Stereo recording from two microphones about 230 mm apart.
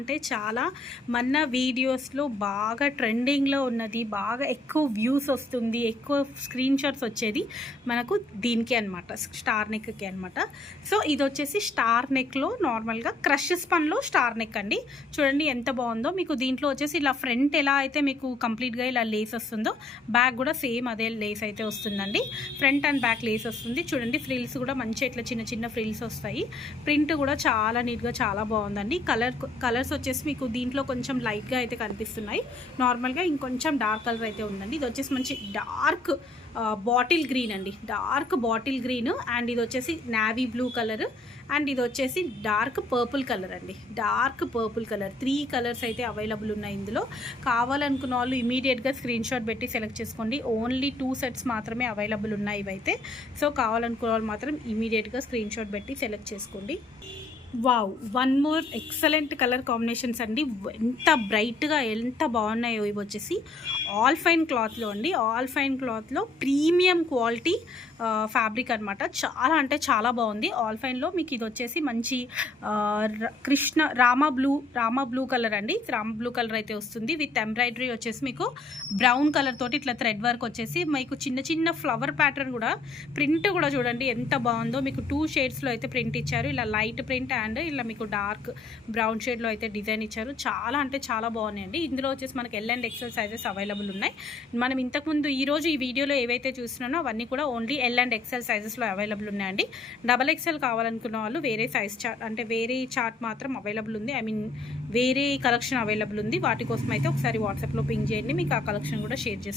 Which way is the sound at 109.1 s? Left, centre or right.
Centre.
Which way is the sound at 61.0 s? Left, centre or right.
Centre.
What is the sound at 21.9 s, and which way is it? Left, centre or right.
Speech, centre.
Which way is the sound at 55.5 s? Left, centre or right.
Left.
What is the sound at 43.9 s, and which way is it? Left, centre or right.
A woman's voice, centre.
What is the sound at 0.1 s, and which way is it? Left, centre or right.
A woman's voice, centre.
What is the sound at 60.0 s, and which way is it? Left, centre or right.
A woman's voice, left.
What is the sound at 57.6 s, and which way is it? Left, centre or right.
A woman's voice, centre.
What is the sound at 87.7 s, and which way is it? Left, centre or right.
Speech, centre.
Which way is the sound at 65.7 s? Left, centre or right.
Centre.